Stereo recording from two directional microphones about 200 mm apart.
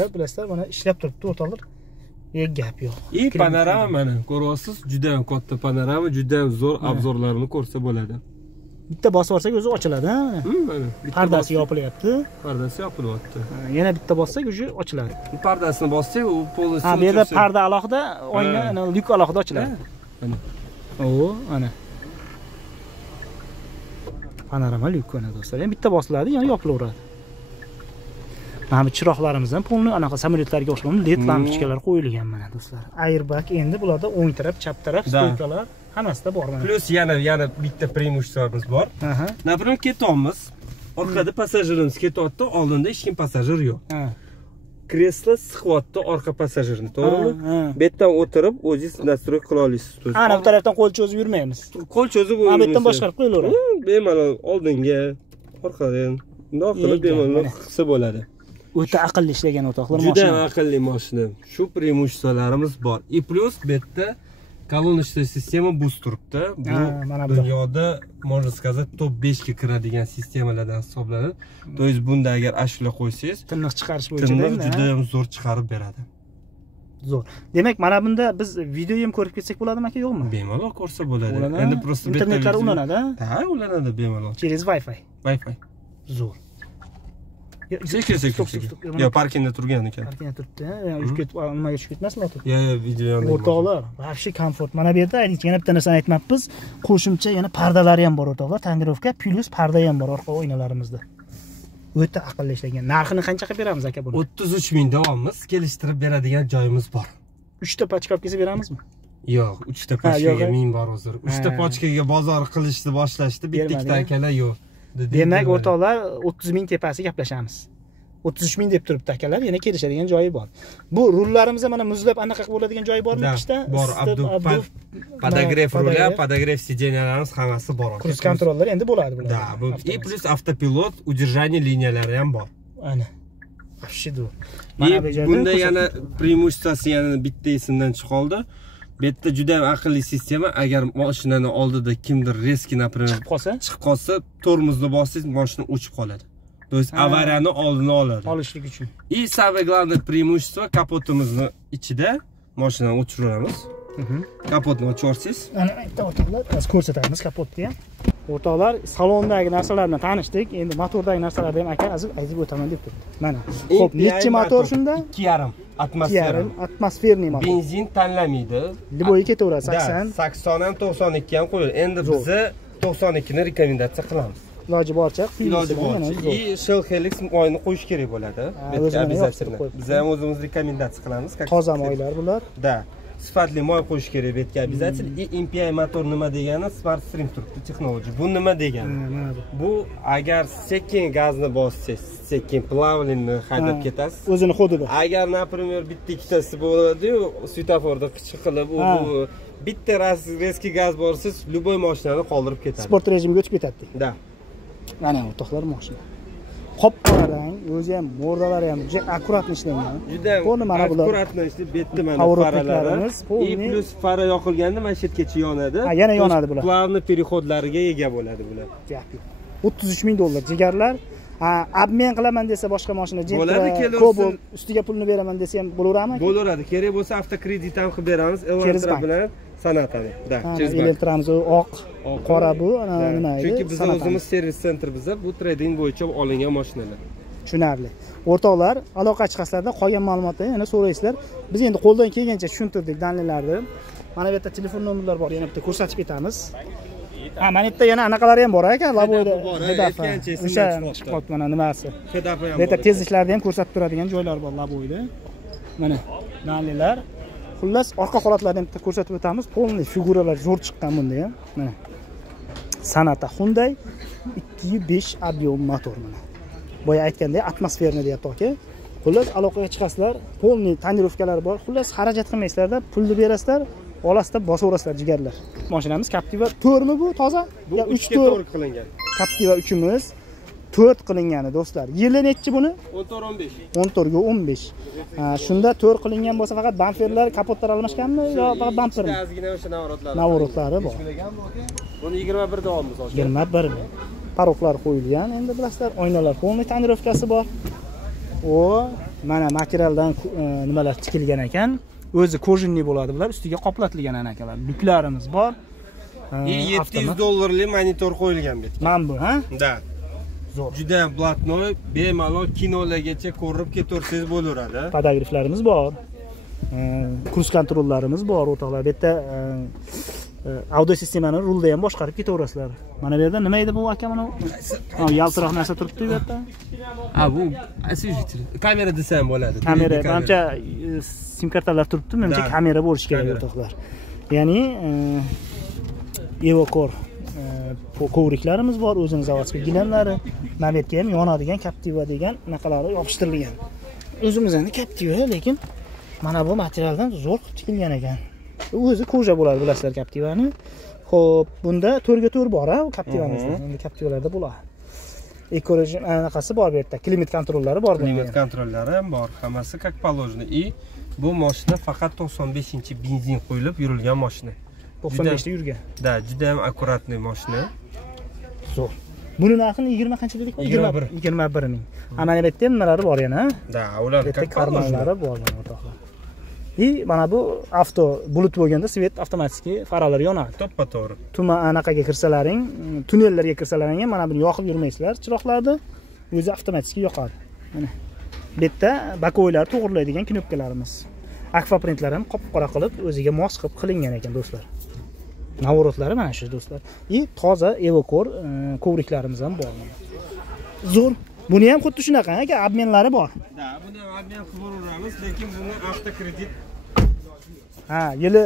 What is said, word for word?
Bilasizlar, mana ishlab turibdi, o'rtoqlar. Yo'q gap yo'q. И panorama mana ko'ryapsiz, juda ham katta panorama, juda ham zo'r obzorlarni ko'rsa bo'ladi. Bitta bosib olsak o'zi ochiladi, ha? Mana. Pardasi yopilyapti. Pardasi yopilyapti. Yana bitta bossak o'zi ochiladi. Bu pardasini bossak, u polisi. Ha, bu yerda parda alohida, oyna lyuk alohida ochiladi. Mana. O, ana. Panorama lyuk mana do'stlar. Yana bitta bosiladi, yana yopilaveradi. Mana bu chiroqlarimiz ham polni anaqa samolyotlarga o'xshagan led lampochkalar qo'yilgan mana do'stlar. Airbag endi bularda o'ng taraf, chap taraf stoykalar hammasida bor mana. Plus yana yana bitta преимуществimiz bor. Aha. Например, ketyapmiz. Orqada passajirimiz ketyapti, oldinda hech kim passajir yo'q. Ha. Kreslo siqyapti orqa passajirni, to'g'rimi? Bu yerdan o'tirib, o'zingiz nastroy qila olasiz. Ana bu tarafdan qo'l cho'zib yurmaymiz. Qo'l cho'zib yurmaymiz. Bu yerdan boshqarib qo'yilaveradi. Bemalol oldinga, orqadan, bundoq qilib bemalol qilsa bo'ladi. O'ta aqlli ishlagan o'rtoqlar mashina. Juda aqlli mashina. Shu преимуществоlarimiz bor. И plus bu yerda kolonnочная sistema bus turibdi. Bu dunyoda, можно сказать, top besh ga kiradigan sistemalardan hisoblanadi. То есть bunda agar ashula qo'ysangiz, tiniq chiqarish bo'yicha juda ham zo'r chiqarib beradi. Zo'r. Demak, mana bunda biz video ham ko'rib ketsak bo'ladimi aka, yo'qmi? Bemalol ko'rsa bo'ladi. Endi просто internetlar ulanadi, ha? Ha, ulanadi bemalol. Через Wi-Fi. Wi-Fi. Zo'r. Sekin sekin sekin. Yo, parkingda turgan ekan. Parkingda turibdi. Uchib ketib, nimaga tushib ketmasin o'tib. Yo, yo, videoni. O'rtoqlar, вообще komfort. Mana bu yerda ayting, yana bitta narsani aytmabmiz. Qo'shimcha yana pardalari ham bor o'rtoqlar. Tonirovka plus parda ham bor orqa oynalarimizda. O'ta aqlli ishlagan. Narxini qancha qilib beramiz aka buni? o'ttiz uch ming davomimiz, kelishtirib beradigan joyimiz bor. uchta pochka olib kelsa beramizmi? Yo'q, uchta pochkaga ming bor hozir. uchta pochkaga bozor qilishni boshlashdi, bitta-ikkita akalar yo'q. Demak, o'rtoqlar o'ttiz ming tepasi gaplashamiz. o'ttiz uch ming deb turibdi akalar, yana kelishadigan joyi bor. Bu rullarimiz mana muzlab anaqa qilib bo'ladigan joyi bormi qishda? Bor, abduv podogrev ruli, podogrev sideniyalarimiz hammasi bor. Kruz kontrollar endi bo'ladi bular. Da, bu и плюс автопилот, удержание liniyalari ham bor. Ana. Afshidu. Mana bu joyda bunda yana преимуществоsi yana bitta esimdan chiqoldi. Bu yerda juda ham aqlli sistema. Agar mashinani oldida kimdir reski, например, chiqib qolsa, chiqib qolsa, tormozni bossangiz, mashina o'chib qoladi. То есть avariyani oldini oladi. Olishlik uchun. И самое главное преимущество kapotimizni ichida mashinani o'chiramiz. Kapotni ochorsiz. Ana bitta o'rtoqlar, biz ko'rsatamiz kapotni ham. O'rtoqlar, salondagi narsalar bilan tanishdik. Endi motordagi narsalarni ham aka azib aytib o'taman deb turibdi. Mana. Xo'p, necha motor shunda? ikki yarim atmosfer. Atmosferniy motor. Benzin tanlamaydi. Liboyi ketaveradi sakson. sakson ham to'qson ikki ham qo'yiladi. Endi biz to'qson ikki ni rekomendatsiya qilamiz. Iloji boricha, iloji boricha. И Shell Helix moyini qo'yish kerak bo'ladi. Обязательно. Biz ham o'zimiz rekomendatsiya qilamiz. Toza moylar bular. Da. Sifatli moy qo'yish kerak betga обязательно. И M P I motor nima degani? Smart Stream turibdi texnology. Bu nima degani? Bu agar sekin gazni bossangiz, sekin plavlenni haydab ketasiz. O'zini xodida. Agar, например, bitta ikkitasi bo'ladi-yu, svetoforda qichiq qilib, u bitta reski gaz borsiz, любой mashinani qoldirib ketadi. Sport rejimga o'tib ketadi. Da. Mana o'rtoqlar mashina. Qop-qora rang, o'zi ham mordalari ham juda akkuratni ishlangan. Juda akkuratni ishlanib betdi mana faralarimiz. E plus fara yoqilganda mana shu yergacha yonadi. Ha, yana yonadi bular. Plavni переходlariga ega bo'ladi bular. o'ttiz uch ming dollar jigarlar. Ha, obmen qilaman desa boshqa mashina Gentra Cobalt ustiga pulni beraman desa ham bo'laverami? Bo'laveradi. Kerak bo'lsa avtokredit ham qilib beramiz. Elantra bilan sanatadi. Da, Elantramiz oq, qora bu, nima edi? Chunki biz o'zimiz servis sentr bizda bu trading bo'yicha olingan mashinalar. Tushunarli. O'rtoqlar, aloqa chiqaslarda qolgan ma'lumotlarni yana so'raysizlar. Biz endi qo'ldan kelgancha tushuntirdik danlilarni. Mana bu yerda telefon nomerlar bor, yana bitta ko'rsatib ketamiz. Ha, mana bu yerda yana anaqalari ham bor ekan, laboyda. O'sha chiqib qoldi mana nimasi. Bu yerda tezliklarni ham ko'rsatib turadigan joylar bor laboyda. Mana danlilar. Xullas, orqa holatlarni ham ko'rsatib o'tamiz. Polniy figuralar zo'r chiqqan bunda ham. Mana. Sonata Hyundai ikki yuz besh объем motor mana. Boya aytgandek, atmosferni deyapti aka. Xullas, aloqaga chiqasizlar, polniy tonirovkalari bor. Xullas, xarajat qilmaysizlarda, pulni berasizlar, olasizlar, bosaverasizlar jigarlar. Mashinamiz Captiva to'rtmi bu toza? Ya uch to'rt qilingan. Captiva uchimiz to'rt qilingani do'stlar. Yili nechi buni? o'n to'rt o'n besh. o'n to'rt ga o'n besh. Ha, shunda to'rt qilingan bo'lsa faqat bamperlar, kapotlar almashganmi yo faqat bampermi? Ozgina o'sha navorotlari. Navorotlari bor. Buni yigirma bir da olamiz hozir. yigirma bir. Paroklar qo'yilgan. Endi bilasizlar, oynalar polniy tonirovkasi bor. O, mana materialdan nimalar tikilgan ekan. O'zi kojinli bo'ladi bular, ustiga qoplatilgan anakalar. Buklarimiz bor. yetti yuz dollarlik monitor qo'yilgan bu yerga. Mana bu, ha? Da. Zo'r. Juda ham blatnoy, bemalol kinolargacha ko'rib ketaversangiz bo'laveradi. Podograflarimiz bor. Kruz kontrollarimiz bor, o'rtoqlar. Bu yerda audio sistemani rulda ham boshqarib ketaverasizlar. Mana bu yerda nima edi bu aka mana? Ha, yaltiroq narsa turibdi bu yerda. Ha, bu освежитель. Kamera desa ham bo'ladi. Kamera, menimcha sim kartalar turibdi, menimcha kamera bo'lishi kerak o'rtoqlar. Ya'ni Evocor kovriklarimiz bor, o'zining zavodskiy gilamlari. Mana bu yerga ham yonadigan Captiva degan naqalari yopishtirilgan. O'zimiz endi Captiva, lekin mana bu materialdan zo'r qilib tikilgan ekan. O'zi koja bo'ladi, bilasizlar Captivani. Xo'p, bunda to'rt ga to'rt bor, ha, Captivamizda. Endi Captivalarda bo'ladi. Ekorejim anaqasi bor bu yerda. Klimat kontrollari bor bunda. Klimat kontrollari ham bor, hammasi как положено. И bu mashina faqat to'qson beshinchi benzin qo'yilib yurilgan mashina. to'qson beshda yurgan. Da, juda ham akkuratli mashina. Zo'r. Buni narxini yigirma qancha dedik? yigirma bir ming. Ana bu yerda nimalari bor yana? Da, ular karmanlari bor o'rtoqlar. И mana bu avto bulut bo'lganda svet avtomatik faralari yonadi. To'ppa-to'g'ri. Tuma anaqaga kirsalaring, tunnellarga kirsalaring ham mana buni yoqib yurmaysizlar, chiroqlarni o'zi avtomatik yoqadi. Mana. Bu yerda bakoylar to'g'rilaydigan knopkalarimiz. Akvaprintlar ham qop-qora qilib o'ziga mos qilib qilingan ekan do'stlar. Navorotlari mana shu do'stlar. И toza Evocor kovriklarimiz ham bor. Zo'r. Buni ham xuddi shunaqa, aka, obmenlari bor. Da, buni obmen qilib o'ramiz, lekin buni avtokredit. Ha, yili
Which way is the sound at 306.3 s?
30° left (ahead or behind).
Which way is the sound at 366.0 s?
45° right (ahead or behind).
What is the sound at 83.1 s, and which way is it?
Speech, 55° right (ahead or behind).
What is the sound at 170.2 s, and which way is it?
Speech, 40° left (ahead or behind).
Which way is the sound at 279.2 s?
15° left (ahead or behind).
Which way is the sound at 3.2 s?
45° right (ahead or behind).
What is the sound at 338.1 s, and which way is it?
Speech, 30° left (ahead or behind).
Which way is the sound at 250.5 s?
10° left (ahead or behind).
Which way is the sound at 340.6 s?
15° left (ahead or behind).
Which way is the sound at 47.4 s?
20° right (ahead or behind).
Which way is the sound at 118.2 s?
20° right (ahead or behind).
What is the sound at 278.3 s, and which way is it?
Speech, 45° left (ahead or behind).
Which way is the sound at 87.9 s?
55° right (ahead or behind).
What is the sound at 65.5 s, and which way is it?
Speech, 45° right (ahead or behind).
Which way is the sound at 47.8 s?
Centre (ahead or behind).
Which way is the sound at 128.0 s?
20° right (ahead or behind).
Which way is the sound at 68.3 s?
35° right (ahead or behind).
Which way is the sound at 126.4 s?
50° right (ahead or behind).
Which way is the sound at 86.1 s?
Centre (ahead or behind).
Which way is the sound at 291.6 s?
5° left (ahead or behind).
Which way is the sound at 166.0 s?
15° left (ahead or behind).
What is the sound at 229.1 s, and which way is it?
Speech, 55° left (ahead or behind).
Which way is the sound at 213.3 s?
15° left (ahead or behind).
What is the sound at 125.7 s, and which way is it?
Speech, 35° right (ahead or behind).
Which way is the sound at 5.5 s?
25° right (ahead or behind).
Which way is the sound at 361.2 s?
55° right (ahead or behind).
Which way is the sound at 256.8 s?
10° right (ahead or behind).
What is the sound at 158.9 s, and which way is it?
Speech, 10° left (ahead or behind).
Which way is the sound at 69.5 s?
50° right (ahead or behind).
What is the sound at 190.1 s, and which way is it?
Speech, 50° left (ahead or behind).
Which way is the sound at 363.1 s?
45° right (ahead or behind).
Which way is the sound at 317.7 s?
10° left (ahead or behind).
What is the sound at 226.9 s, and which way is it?
Speech, 50° left (ahead or behind).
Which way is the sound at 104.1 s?
45° right (ahead or behind).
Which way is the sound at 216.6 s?
30° left (ahead or behind).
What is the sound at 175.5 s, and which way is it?
Speech, 40° left (ahead or behind).